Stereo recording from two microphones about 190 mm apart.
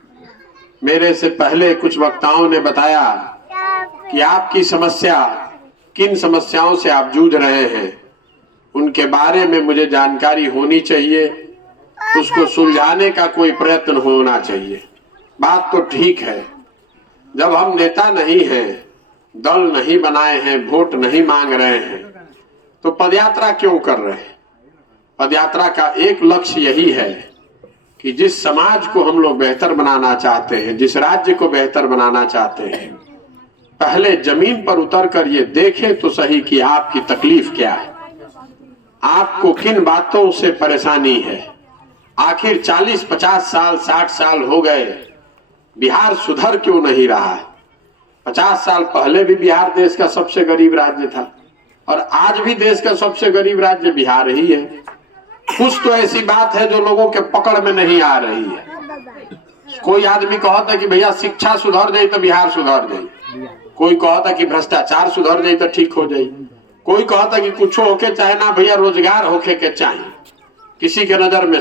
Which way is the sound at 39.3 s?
15° left (ahead or behind).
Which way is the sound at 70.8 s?
15° left (ahead or behind).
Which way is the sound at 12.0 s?
Centre (ahead or behind).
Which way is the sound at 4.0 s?
15° left (ahead or behind).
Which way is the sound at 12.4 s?
15° left (ahead or behind).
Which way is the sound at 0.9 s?
15° left (ahead or behind).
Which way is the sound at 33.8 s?
15° left (ahead or behind).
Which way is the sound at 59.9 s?
15° left (ahead or behind).